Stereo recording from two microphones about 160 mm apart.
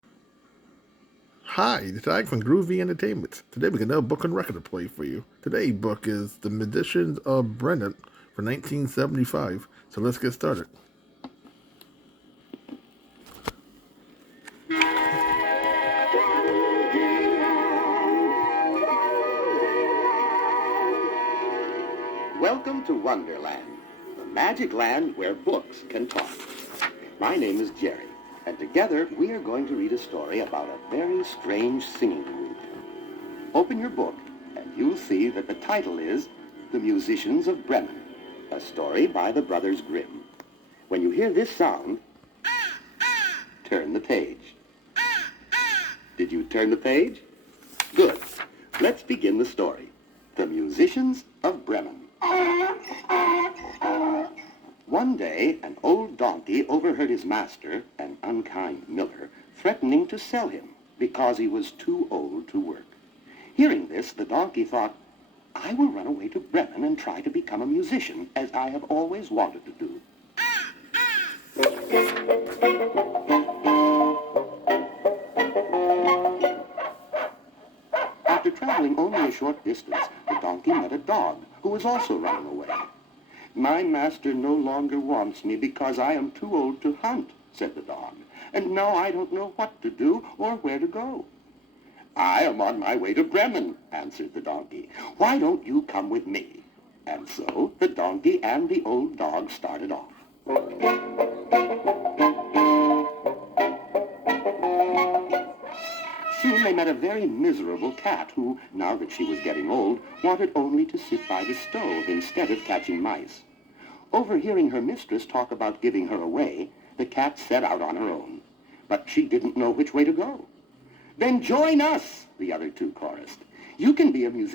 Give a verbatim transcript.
Hi, it's Ike from Groovy Entertainment. Today we got another book and record to play for you. Today's book is The Magicians of Brennan for nineteen seventy-five. So let's get started. Welcome to Wonderland, the magic land where books can talk. My name is Jerry. And together, we are going to read a story about a very strange singing group. Open your book, and you'll see that the title is The Musicians of Bremen, a story by the Brothers Grimm. When you hear this sound, turn the page. Did you turn the page? Good. Let's begin the story. The Musicians of Bremen. One day, an old donkey overheard his master, an unkind miller, threatening to sell him because he was too old to work. Hearing this, the donkey thought, I will run away to Bremen and try to become a musician, as I have always wanted to do. After traveling only a short distance, the donkey met a dog who was also running away. My master no longer wants me because I am too old to hunt, said the dog, and now I don't know what to do or where to go. I am on my way to Bremen, answered the donkey. Why don't you come with me? And so the donkey and the old dog started off. Soon they met a very miserable cat who, now that she was getting old, wanted only to sit by the stove instead of catching mice. Overhearing her mistress talk about giving her away, the cat set out on her own. But she didn't know which way to go. Then join us, the other two chorused. You can be a musician.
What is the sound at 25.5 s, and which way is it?
A man's voice, 55° left (ahead or behind).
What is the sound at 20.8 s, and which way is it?
Music, 90° left.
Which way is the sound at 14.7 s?
60° left (ahead or behind).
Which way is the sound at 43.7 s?
40° left (ahead or behind).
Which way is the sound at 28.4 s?
75° left (ahead or behind).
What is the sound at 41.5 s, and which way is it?
Speech, 55° left (ahead or behind).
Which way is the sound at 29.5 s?
50° left (ahead or behind).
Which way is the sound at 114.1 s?
40° left (ahead or behind).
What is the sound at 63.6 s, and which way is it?
Speech, 40° left (ahead or behind).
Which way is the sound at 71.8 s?
60° left (ahead or behind).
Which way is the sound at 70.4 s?
50° left (ahead or behind).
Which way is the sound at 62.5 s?
40° left (ahead or behind).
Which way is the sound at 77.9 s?
40° left (ahead or behind).